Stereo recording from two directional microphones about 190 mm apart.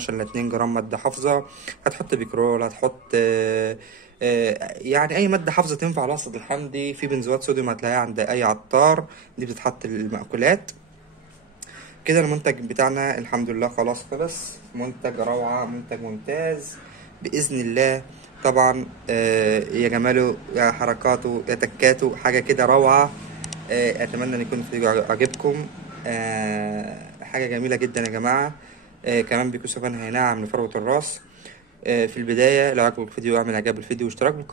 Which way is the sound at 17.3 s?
40° right (ahead or behind).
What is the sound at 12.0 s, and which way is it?
Speech, 40° right (ahead or behind).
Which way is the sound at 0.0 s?
45° right (ahead or behind).